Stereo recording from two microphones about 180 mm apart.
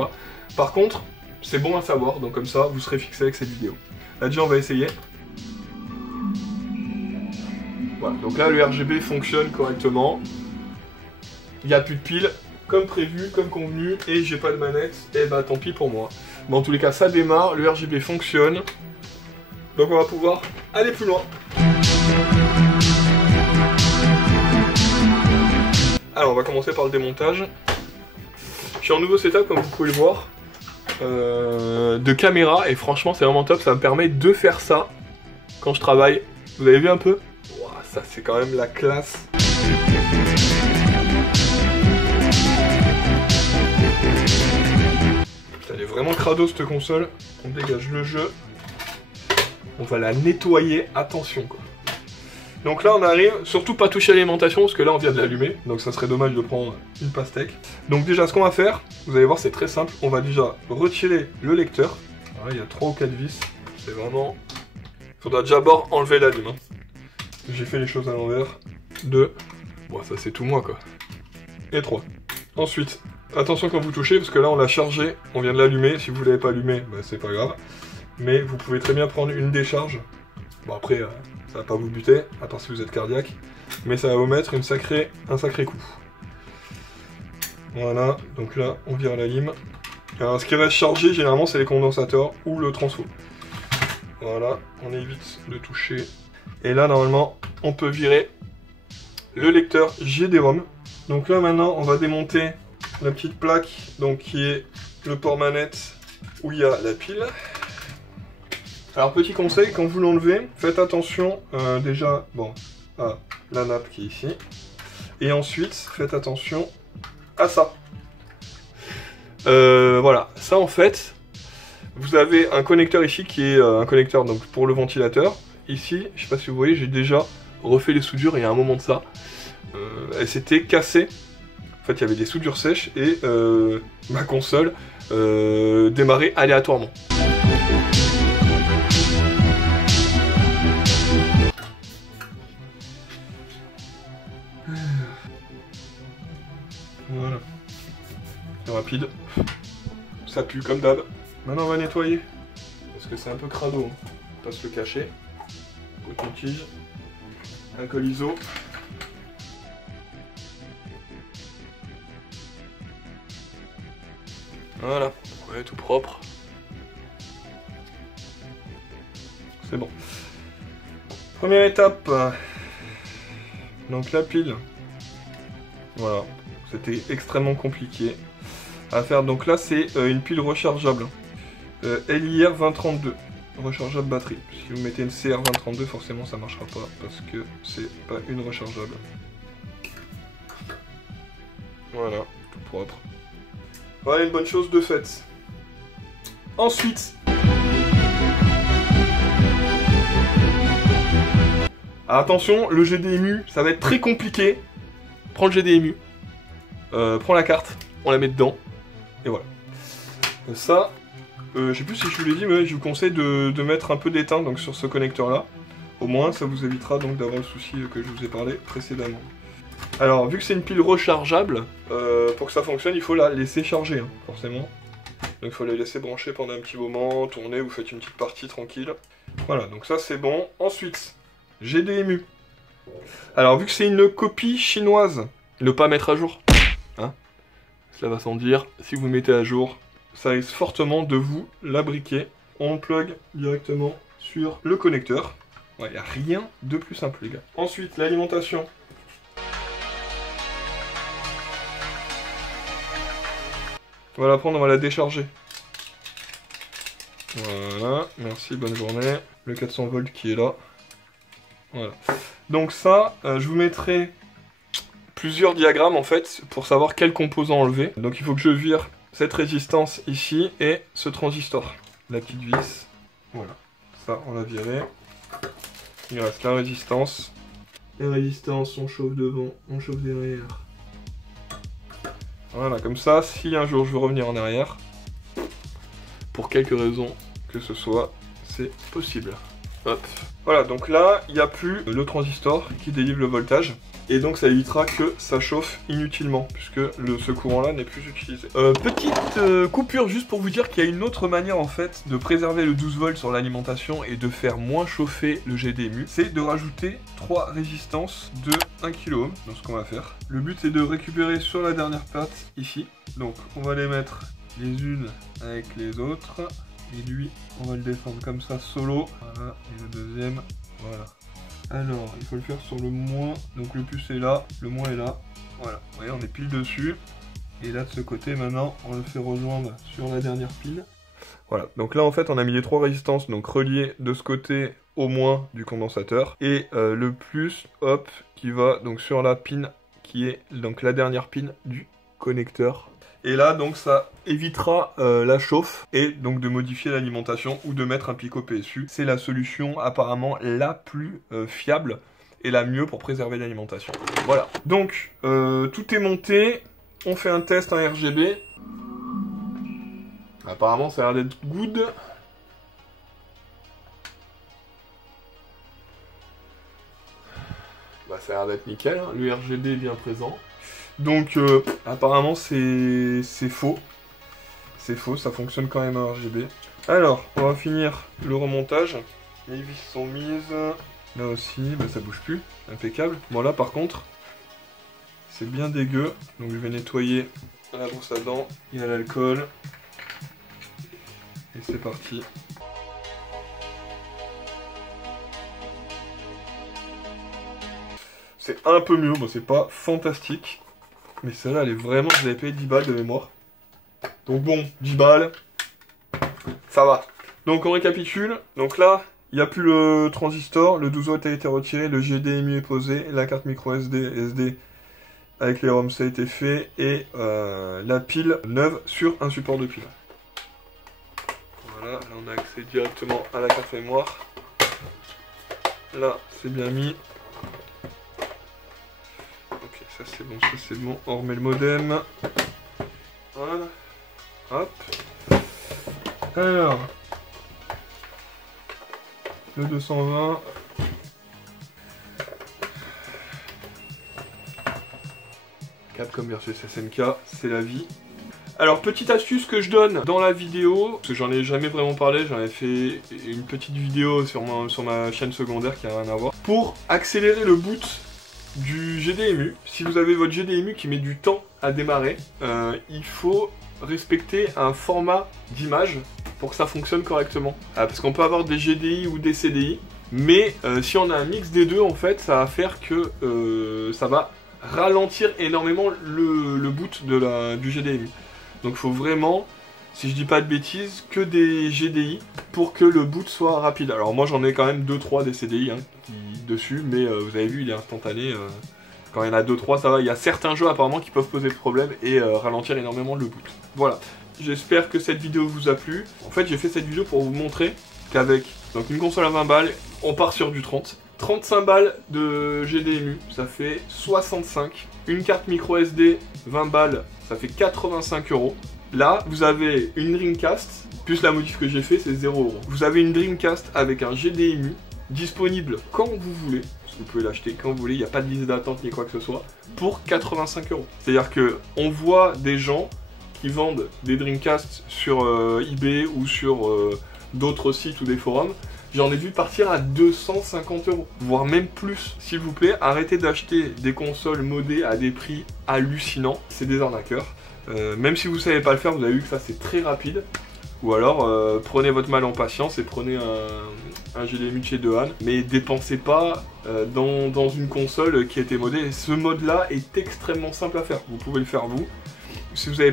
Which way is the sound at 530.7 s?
15° left (ahead or behind).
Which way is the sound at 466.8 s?
10° right (ahead or behind).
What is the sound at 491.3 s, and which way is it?
Speech, 20° right (ahead or behind).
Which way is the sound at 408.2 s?
5° right (ahead or behind).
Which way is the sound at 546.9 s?
15° left (ahead or behind).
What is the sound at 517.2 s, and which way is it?
Speech, 5° left (ahead or behind).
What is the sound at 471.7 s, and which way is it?
A man's voice, 10° right (ahead or behind).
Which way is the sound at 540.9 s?
Centre (ahead or behind).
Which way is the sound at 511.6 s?
15° left (ahead or behind).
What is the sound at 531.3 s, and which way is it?
Speech, 5° left (ahead or behind).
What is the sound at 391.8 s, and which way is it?
Speech, centre (ahead or behind).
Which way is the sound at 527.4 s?
20° left (ahead or behind).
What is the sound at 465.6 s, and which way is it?
A man's voice, 15° left (ahead or behind).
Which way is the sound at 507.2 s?
5° left (ahead or behind).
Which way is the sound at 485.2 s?
5° right (ahead or behind).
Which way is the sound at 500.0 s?
15° left (ahead or behind).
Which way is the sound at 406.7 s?
5° right (ahead or behind).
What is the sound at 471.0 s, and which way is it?
Speech, 20° left (ahead or behind).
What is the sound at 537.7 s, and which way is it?
Speech, centre (ahead or behind).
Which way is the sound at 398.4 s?
10° right (ahead or behind).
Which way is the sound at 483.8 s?
5° right (ahead or behind).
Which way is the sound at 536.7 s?
10° left (ahead or behind).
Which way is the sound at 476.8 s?
Centre (ahead or behind).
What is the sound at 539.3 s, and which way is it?
Speech, 15° left (ahead or behind).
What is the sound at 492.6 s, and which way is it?
Speech, 5° left (ahead or behind).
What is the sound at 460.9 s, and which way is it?
Speech, 10° left (ahead or behind).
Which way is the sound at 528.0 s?
5° left (ahead or behind).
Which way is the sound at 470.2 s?
Centre (ahead or behind).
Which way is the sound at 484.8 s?
10° left (ahead or behind).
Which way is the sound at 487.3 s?
5° left (ahead or behind).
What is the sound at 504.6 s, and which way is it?
Speech, centre (ahead or behind).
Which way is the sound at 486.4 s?
20° right (ahead or behind).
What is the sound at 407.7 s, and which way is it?
Speech, 10° left (ahead or behind).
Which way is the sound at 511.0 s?
Centre (ahead or behind).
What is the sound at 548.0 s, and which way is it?
Speech, centre (ahead or behind).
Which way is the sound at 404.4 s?
35° left (ahead or behind).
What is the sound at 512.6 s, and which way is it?
Speech, centre (ahead or behind).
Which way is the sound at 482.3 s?
20° right (ahead or behind).